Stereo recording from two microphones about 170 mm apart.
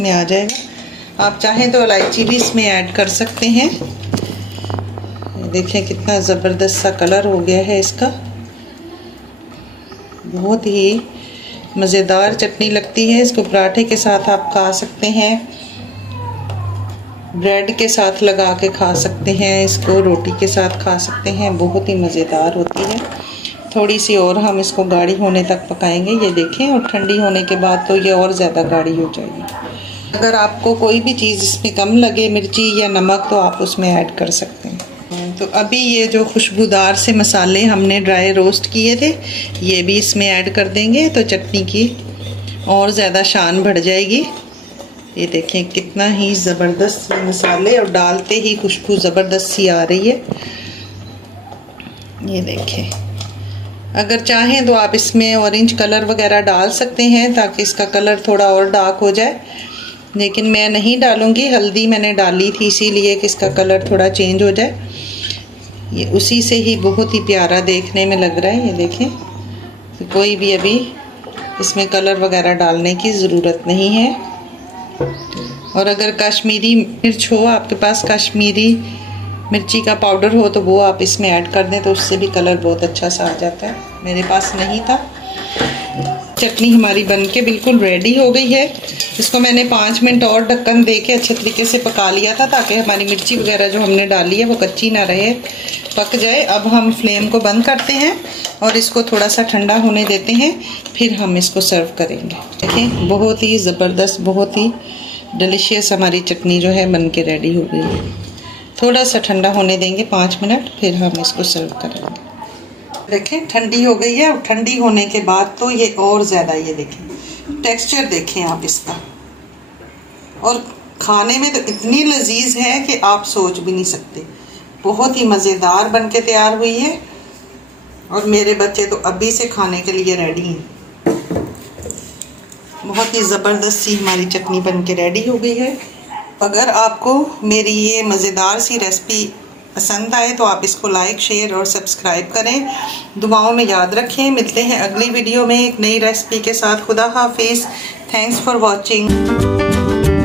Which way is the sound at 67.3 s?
60° left (ahead or behind).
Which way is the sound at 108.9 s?
50° left (ahead or behind).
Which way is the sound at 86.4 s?
45° left (ahead or behind).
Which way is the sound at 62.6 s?
Centre (ahead or behind).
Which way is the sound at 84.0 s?
90° left.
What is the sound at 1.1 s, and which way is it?
Speech, 90° left.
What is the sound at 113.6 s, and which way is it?
Speech, 60° left (ahead or behind).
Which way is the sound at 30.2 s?
90° left.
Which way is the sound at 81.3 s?
35° left (ahead or behind).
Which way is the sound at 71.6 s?
65° left (ahead or behind).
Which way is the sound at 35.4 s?
90° left.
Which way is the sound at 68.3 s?
40° left (ahead or behind).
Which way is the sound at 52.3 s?
35° left (ahead or behind).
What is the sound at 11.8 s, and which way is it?
Speech, 90° left.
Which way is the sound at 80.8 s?
60° left (ahead or behind).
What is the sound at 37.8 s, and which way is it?
Speech, 60° left (ahead or behind).